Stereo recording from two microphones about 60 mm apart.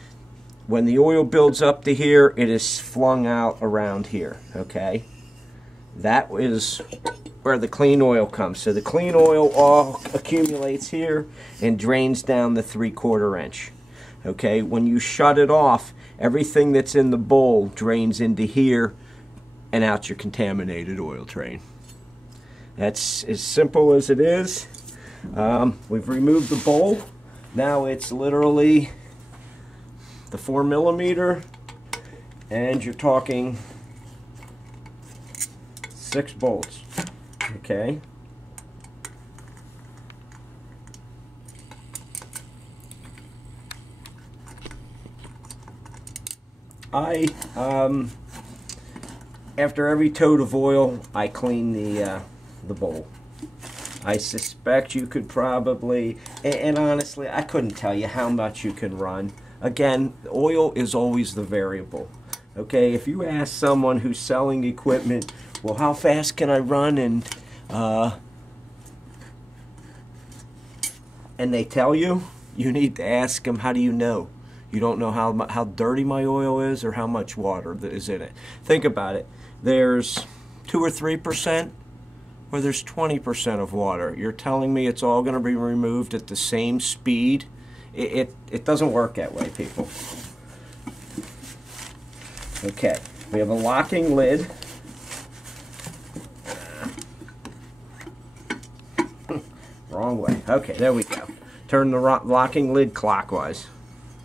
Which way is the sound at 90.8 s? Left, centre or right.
Centre.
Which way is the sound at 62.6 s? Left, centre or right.
Centre.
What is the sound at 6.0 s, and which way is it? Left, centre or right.
Speech, centre.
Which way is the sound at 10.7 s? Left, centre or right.
Centre.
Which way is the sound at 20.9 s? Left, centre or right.
Centre.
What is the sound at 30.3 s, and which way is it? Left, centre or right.
Speech, centre.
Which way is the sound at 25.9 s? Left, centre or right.
Centre.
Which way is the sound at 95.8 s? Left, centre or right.
Centre.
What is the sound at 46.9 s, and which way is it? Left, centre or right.
Speech, centre.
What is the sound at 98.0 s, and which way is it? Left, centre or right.
Tick-tock, centre.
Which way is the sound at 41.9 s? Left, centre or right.
Centre.